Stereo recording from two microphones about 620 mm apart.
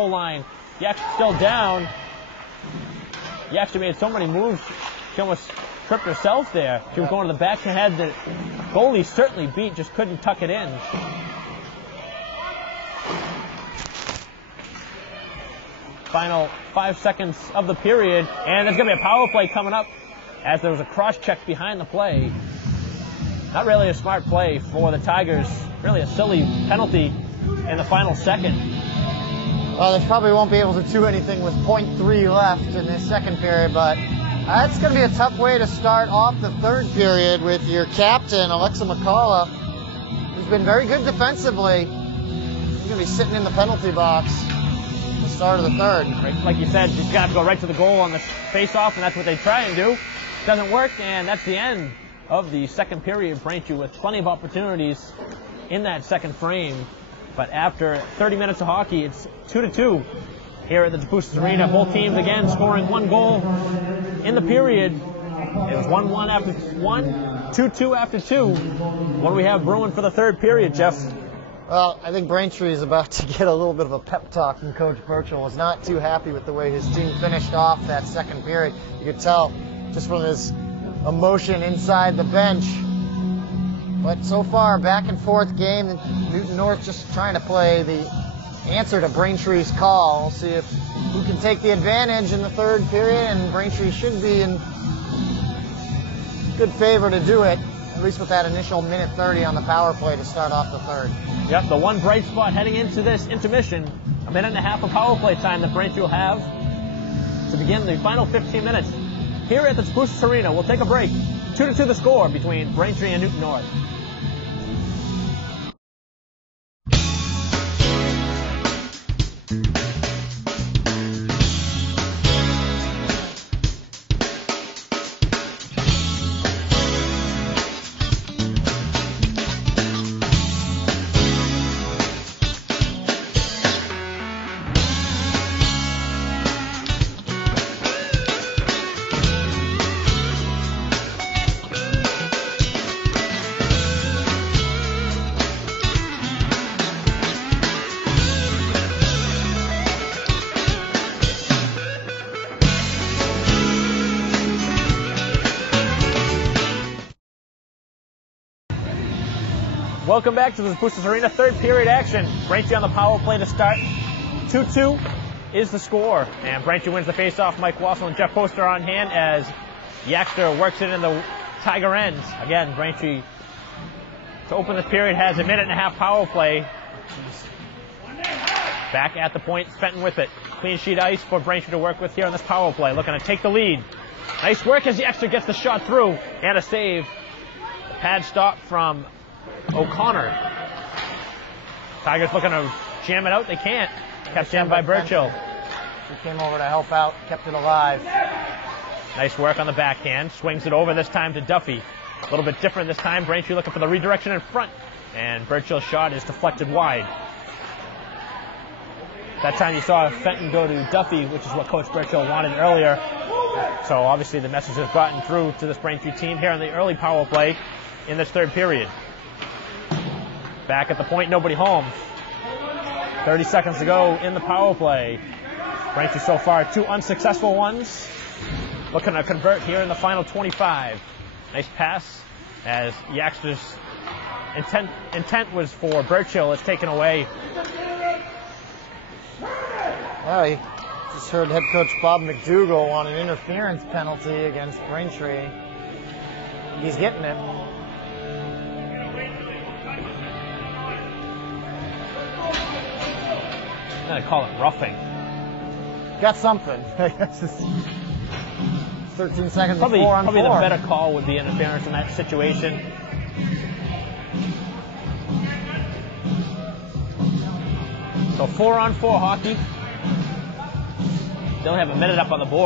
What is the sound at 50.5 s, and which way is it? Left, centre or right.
A man's voice, left.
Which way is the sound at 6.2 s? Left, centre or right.
Left.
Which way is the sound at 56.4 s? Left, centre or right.
Left.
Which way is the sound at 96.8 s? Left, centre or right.
Right.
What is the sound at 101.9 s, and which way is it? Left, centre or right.
Speech, left.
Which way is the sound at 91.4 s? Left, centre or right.
Right.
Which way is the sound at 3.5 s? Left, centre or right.
Left.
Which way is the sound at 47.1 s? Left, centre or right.
Left.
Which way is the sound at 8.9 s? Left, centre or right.
Left.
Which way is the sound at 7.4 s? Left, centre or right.
Left.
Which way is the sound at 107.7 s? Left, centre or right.
Left.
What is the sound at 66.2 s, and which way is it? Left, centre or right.
Speech, left.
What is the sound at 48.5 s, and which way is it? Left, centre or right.
A man's voice, left.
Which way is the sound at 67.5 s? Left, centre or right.
Left.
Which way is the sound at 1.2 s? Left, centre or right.
Left.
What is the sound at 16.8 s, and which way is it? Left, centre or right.
A man's voice, left.